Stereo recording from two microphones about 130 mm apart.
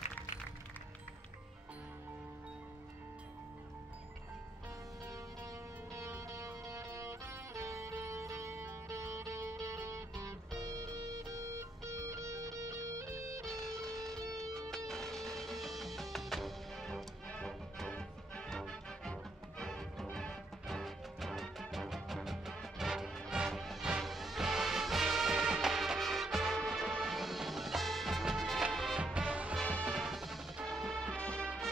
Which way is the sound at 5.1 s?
25° right (ahead or behind).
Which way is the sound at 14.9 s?
5° left (ahead or behind).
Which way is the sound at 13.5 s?
5° left (ahead or behind).